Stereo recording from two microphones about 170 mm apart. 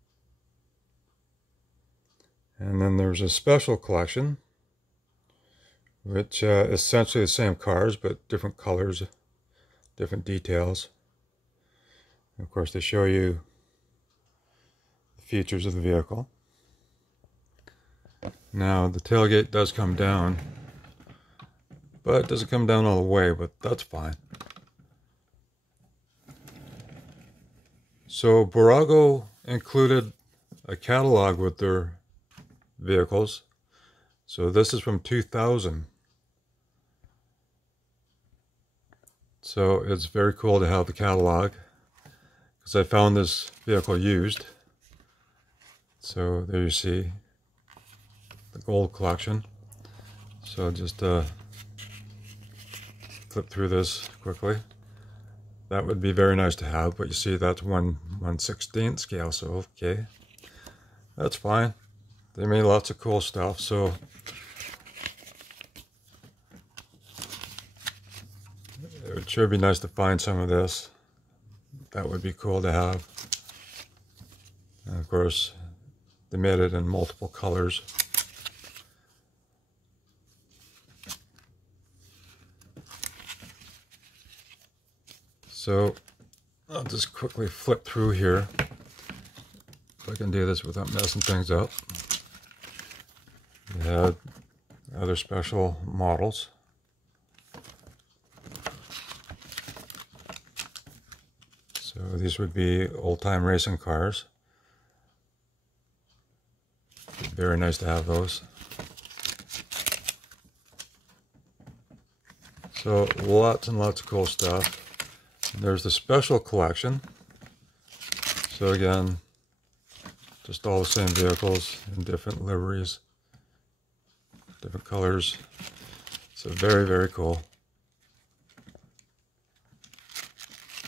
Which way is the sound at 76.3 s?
Centre (ahead or behind).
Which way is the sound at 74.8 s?
Centre (ahead or behind).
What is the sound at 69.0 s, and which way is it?
Speech, centre (ahead or behind).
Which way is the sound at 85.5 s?
5° left (ahead or behind).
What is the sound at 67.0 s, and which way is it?
Crumpling, 35° right (ahead or behind).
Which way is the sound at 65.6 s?
45° right (ahead or behind).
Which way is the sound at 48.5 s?
5° right (ahead or behind).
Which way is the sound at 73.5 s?
55° right (ahead or behind).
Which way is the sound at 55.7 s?
Centre (ahead or behind).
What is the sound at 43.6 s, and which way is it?
Speech, 5° right (ahead or behind).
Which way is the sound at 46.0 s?
Centre (ahead or behind).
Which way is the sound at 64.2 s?
50° right (ahead or behind).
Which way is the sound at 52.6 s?
45° right (ahead or behind).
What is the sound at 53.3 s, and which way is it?
Speech, centre (ahead or behind).